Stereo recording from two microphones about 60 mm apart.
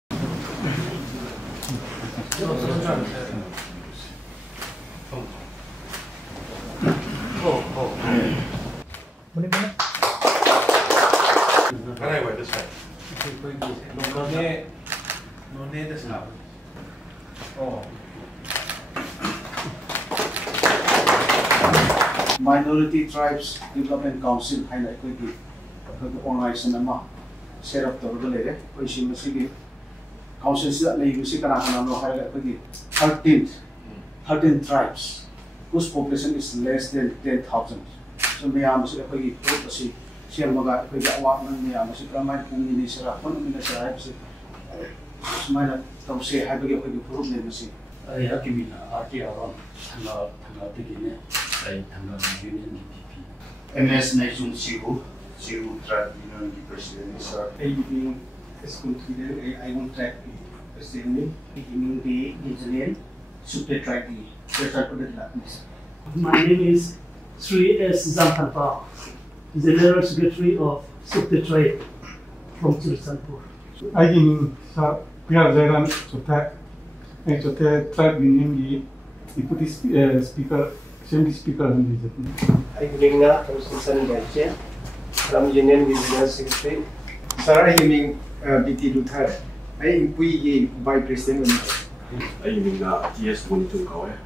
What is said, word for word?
Anyway, this way. No ne, no ne this now. Oh. Minority Tribes Development Council hai na koi ki organization ama set up tor le re koi sim masigi council sida le yusi kana kana no hai koi ki thirteen thirteen tribes whose population is less than ten thousand. So me am se koi ki group asi share maga koi ka wa man me am se pramai pung ni sera pon mi sera hai se smana tau se hai bagi koi ki group ne masi ai hakimina arti aron thanga thanga tikine M S Nation Sigu, Sigu Tribe Union President is a being considered I want track president, beginning the Nigerian Super Tribe. My name is Sri S. Zamtanpa, General Secretary of Super Tribe from Chirsanpur. I am Pierre Zairan Chota, and Chota Tribe Union Deputy Speaker. Assembly Speaker I bring up Constitution Bench from Union Regional Secretary. Sir, I bring B T Luther. I am Vice President. I bring up T S twenty-two.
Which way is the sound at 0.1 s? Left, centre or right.
Centre.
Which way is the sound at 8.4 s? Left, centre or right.
Centre.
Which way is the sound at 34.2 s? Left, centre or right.
Centre.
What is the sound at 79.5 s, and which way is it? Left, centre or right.
Speech, centre.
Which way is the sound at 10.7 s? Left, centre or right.
Centre.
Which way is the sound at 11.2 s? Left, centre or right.
Centre.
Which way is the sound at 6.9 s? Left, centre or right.
Centre.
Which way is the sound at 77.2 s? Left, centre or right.
Centre.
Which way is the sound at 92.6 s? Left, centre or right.
Centre.